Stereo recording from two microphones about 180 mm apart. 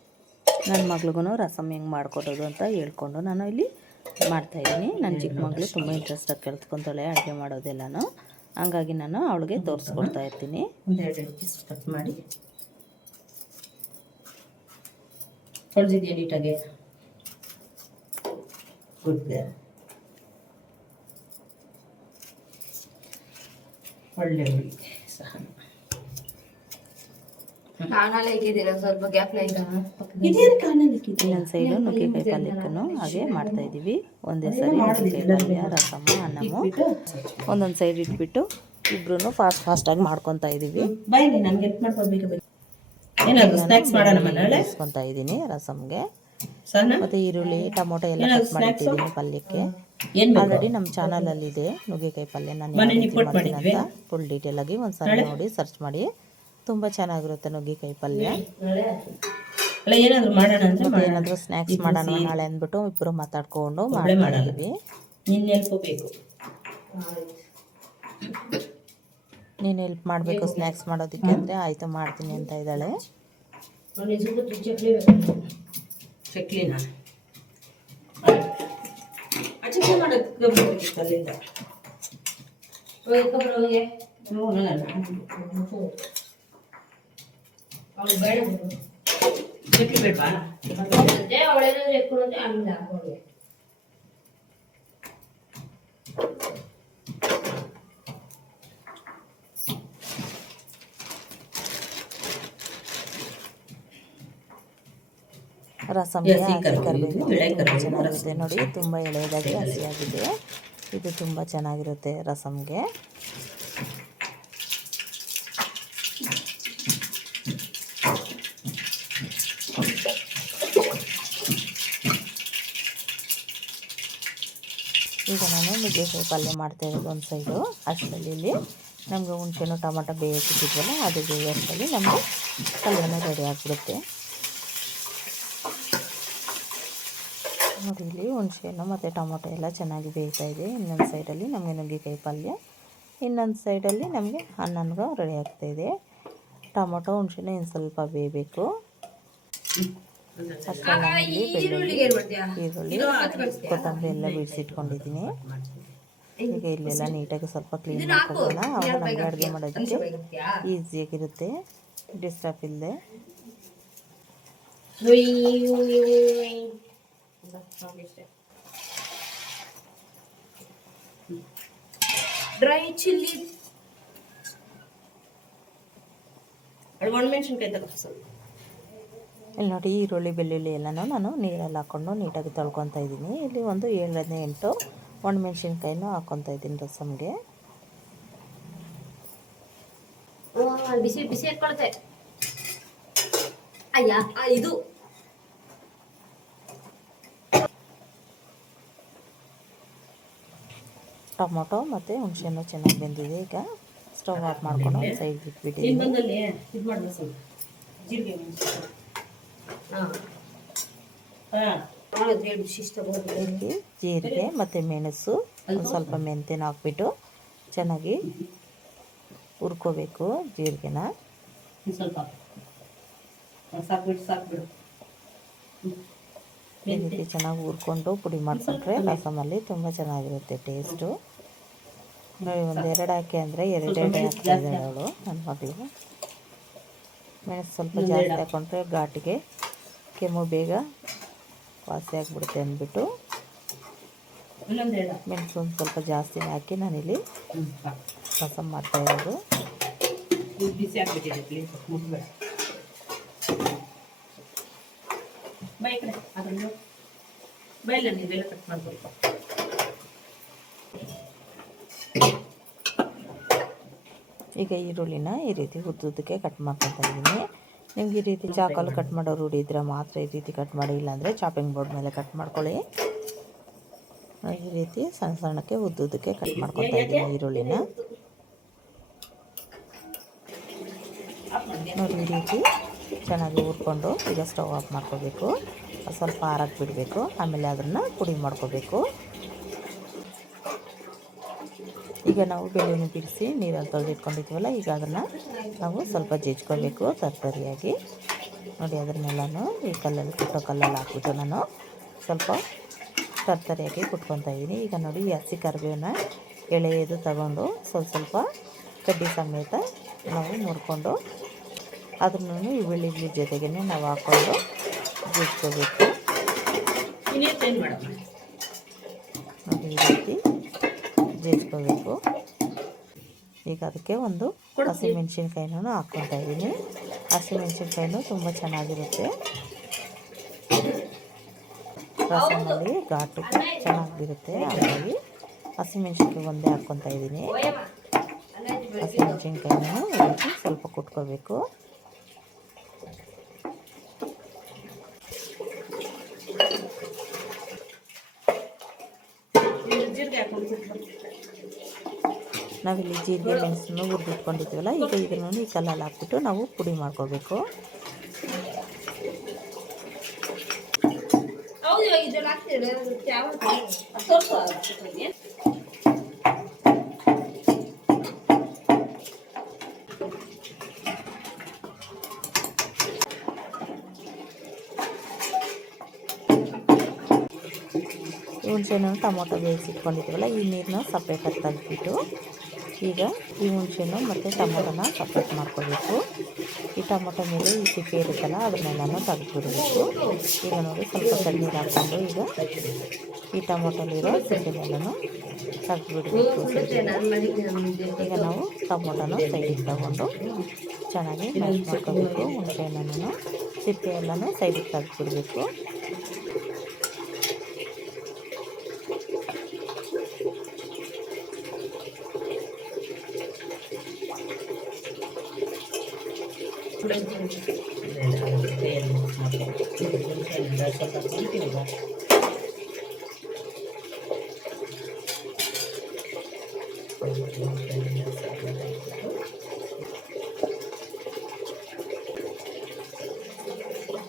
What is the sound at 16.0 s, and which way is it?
A woman's voice, 35° left (ahead or behind).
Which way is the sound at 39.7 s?
25° right (ahead or behind).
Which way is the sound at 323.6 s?
15° right (ahead or behind).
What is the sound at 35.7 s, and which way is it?
Speech, centre (ahead or behind).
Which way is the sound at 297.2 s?
10° right (ahead or behind).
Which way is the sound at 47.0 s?
20° right (ahead or behind).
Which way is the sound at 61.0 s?
20° right (ahead or behind).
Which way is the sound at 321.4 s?
10° right (ahead or behind).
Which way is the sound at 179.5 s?
15° right (ahead or behind).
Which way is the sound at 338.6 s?
10° right (ahead or behind).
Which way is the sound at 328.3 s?
5° right (ahead or behind).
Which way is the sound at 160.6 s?
15° right (ahead or behind).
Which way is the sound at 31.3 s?
10° right (ahead or behind).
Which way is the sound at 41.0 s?
25° left (ahead or behind).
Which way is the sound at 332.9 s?
10° right (ahead or behind).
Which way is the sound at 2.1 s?
Centre (ahead or behind).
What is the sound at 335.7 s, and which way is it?
Speech, 10° right (ahead or behind).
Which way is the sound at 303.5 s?
10° right (ahead or behind).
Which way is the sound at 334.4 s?
10° right (ahead or behind).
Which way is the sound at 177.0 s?
45° left (ahead or behind).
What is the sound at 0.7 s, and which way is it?
Dishes, centre (ahead or behind).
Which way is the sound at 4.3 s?
10° right (ahead or behind).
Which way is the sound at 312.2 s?
10° right (ahead or behind).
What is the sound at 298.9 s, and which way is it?
Speech, 10° right (ahead or behind).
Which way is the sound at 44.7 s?
20° right (ahead or behind).